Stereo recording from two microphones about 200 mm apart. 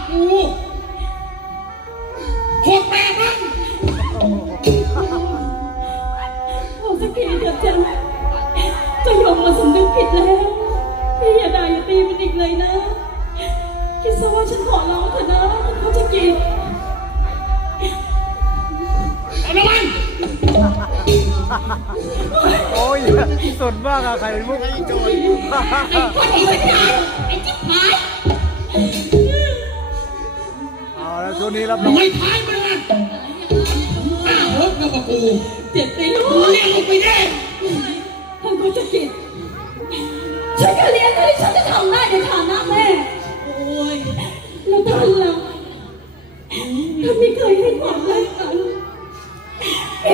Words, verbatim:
กูโคตรแม่มึงโอ้สักทีเถอะจ้ะจะยอมมาสำนึกผิดแล้วพี่อย่าด่าอย่าตีมันอีกเลยนะคิดซะว่าฉันขอร้องเถอะนะเขาจะกินเอาละมันโอ้ยสดมากอะใครเป็นพวกไอ้โจรไอ้คนไอ้สัญญาไอ้จิ๊บหายเอาแล้วช่วงนี้รับรองไม่ท้ายมันนะหน้าเฮิร์กกับกูเจ็บในลูกเลี้ยงไปได้ท่านเขาจะกินฉันก็เลี้ยงให้ฉันจะทำได้ในฐานะแม่โอ้ยแล้วท่านล่ะท่านไม่เคยให้ความรักกัน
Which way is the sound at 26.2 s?
50° right (ahead or behind).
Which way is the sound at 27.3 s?
50° right (ahead or behind).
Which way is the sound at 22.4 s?
55° right (ahead or behind).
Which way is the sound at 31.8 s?
50° right (ahead or behind).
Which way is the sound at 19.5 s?
50° right (ahead or behind).